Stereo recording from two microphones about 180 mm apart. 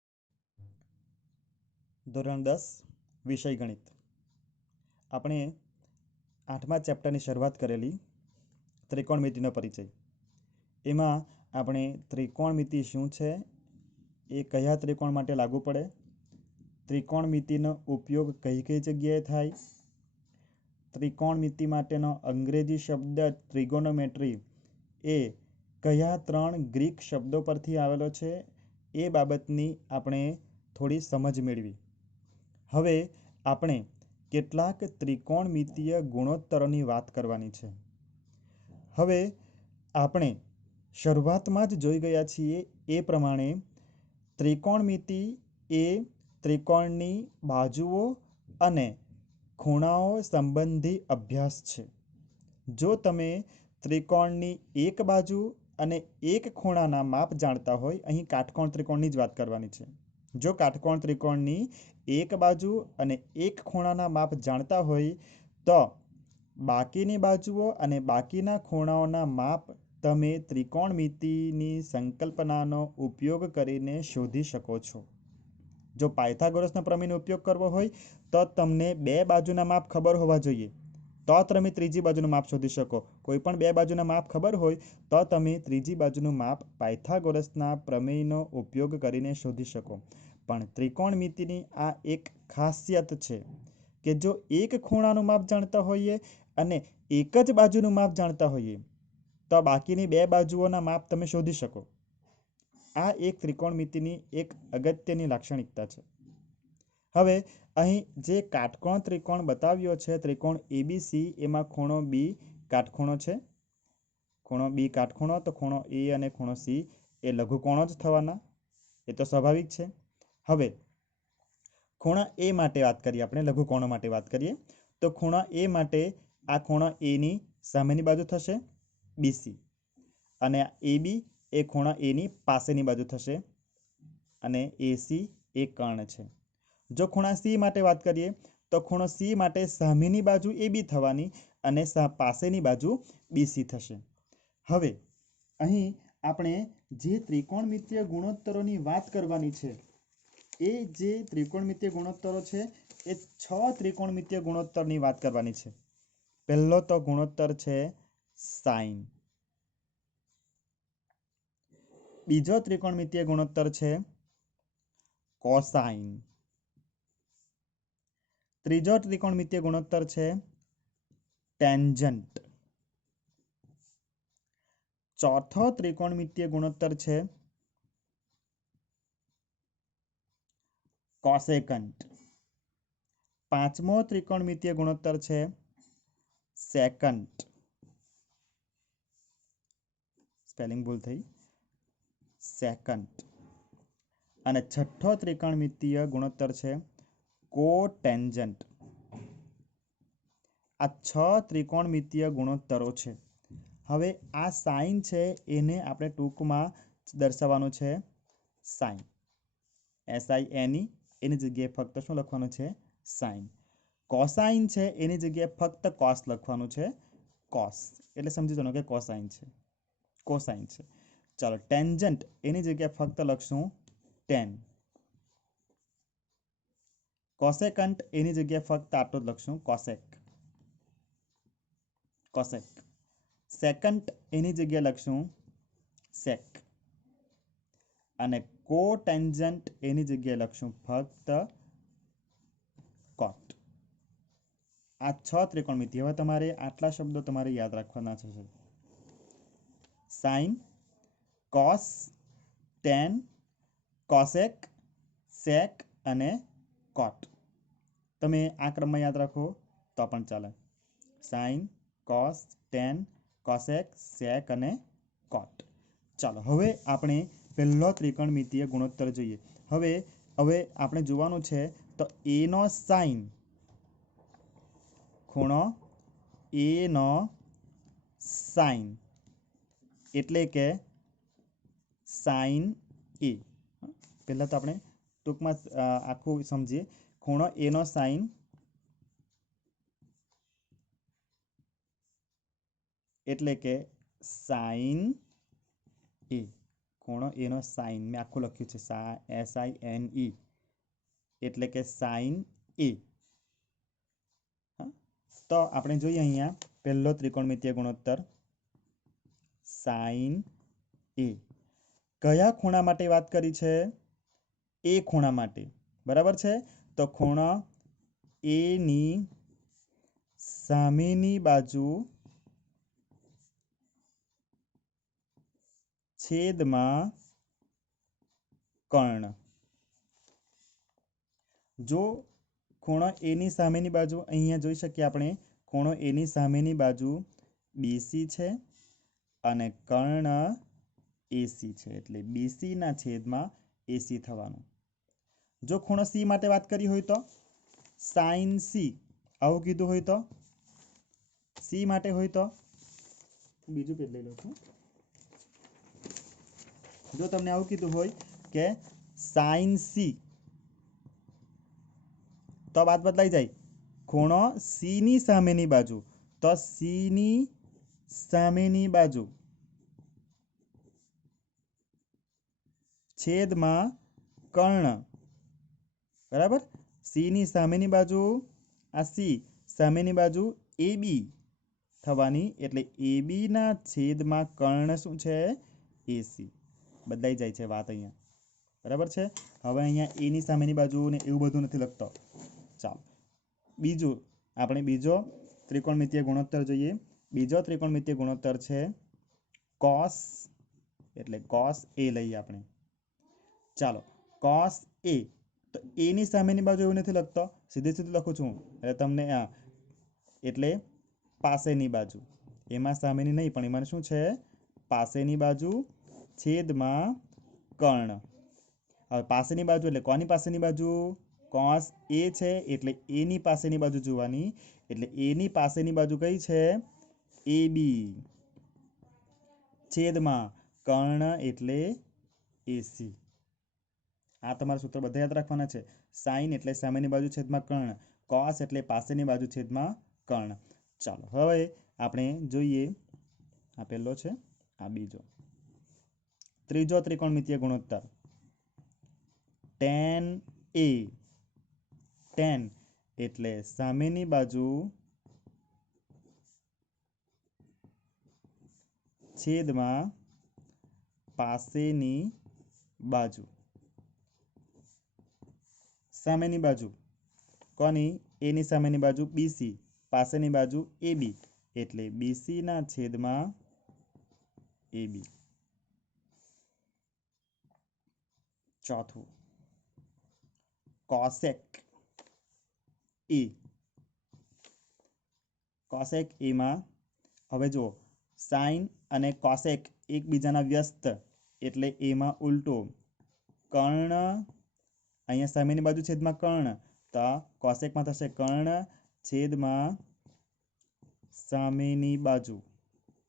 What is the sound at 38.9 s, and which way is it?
Speech, 40° left (ahead or behind).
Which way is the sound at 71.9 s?
40° left (ahead or behind).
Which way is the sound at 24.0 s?
45° left (ahead or behind).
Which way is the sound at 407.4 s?
45° left (ahead or behind).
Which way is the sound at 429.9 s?
45° left (ahead or behind).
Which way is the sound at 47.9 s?
40° left (ahead or behind).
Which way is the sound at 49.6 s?
35° left (ahead or behind).